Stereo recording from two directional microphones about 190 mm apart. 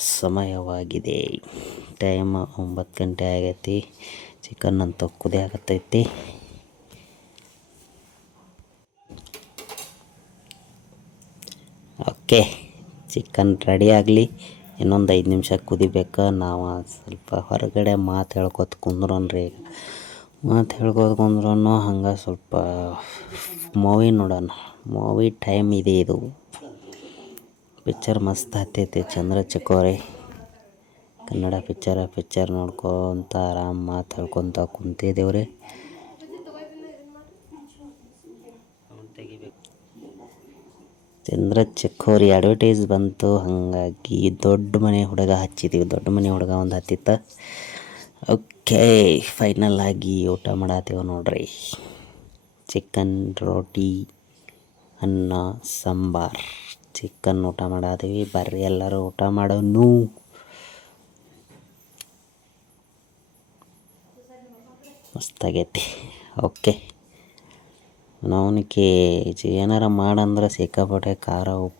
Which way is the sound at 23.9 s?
35° left (ahead or behind).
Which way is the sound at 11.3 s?
35° left (ahead or behind).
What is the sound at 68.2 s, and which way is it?
Speech, 30° left (ahead or behind).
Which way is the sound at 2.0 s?
40° left (ahead or behind).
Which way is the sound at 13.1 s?
35° left (ahead or behind).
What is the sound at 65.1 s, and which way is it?
Speech, 30° left (ahead or behind).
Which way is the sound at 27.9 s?
35° left (ahead or behind).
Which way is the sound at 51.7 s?
20° left (ahead or behind).